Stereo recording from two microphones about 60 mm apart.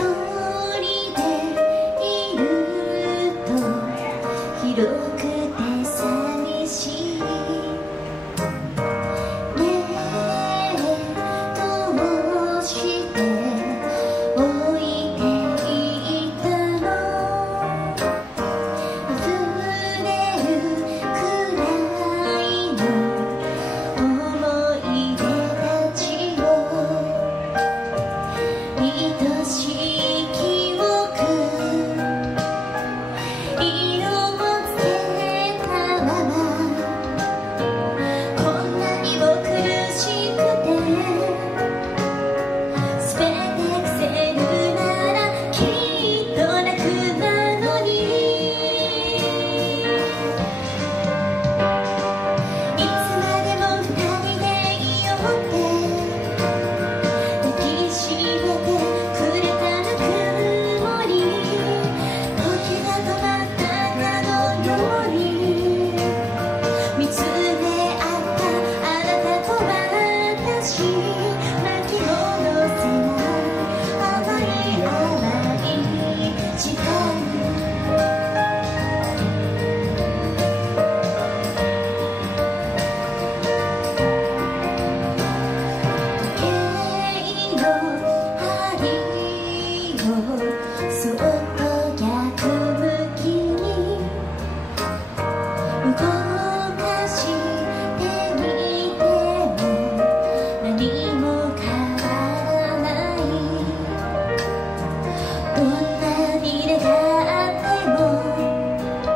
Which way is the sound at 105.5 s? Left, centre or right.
Right.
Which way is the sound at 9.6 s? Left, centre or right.
Centre.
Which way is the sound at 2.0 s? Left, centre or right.
Centre.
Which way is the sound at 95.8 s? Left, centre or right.
Right.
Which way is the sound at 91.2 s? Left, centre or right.
Right.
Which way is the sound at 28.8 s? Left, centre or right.
Centre.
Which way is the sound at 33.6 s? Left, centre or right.
Centre.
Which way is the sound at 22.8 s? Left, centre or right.
Centre.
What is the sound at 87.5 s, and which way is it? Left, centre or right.
Music, right.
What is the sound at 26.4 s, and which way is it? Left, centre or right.
Music, centre.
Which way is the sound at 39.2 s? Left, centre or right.
Right.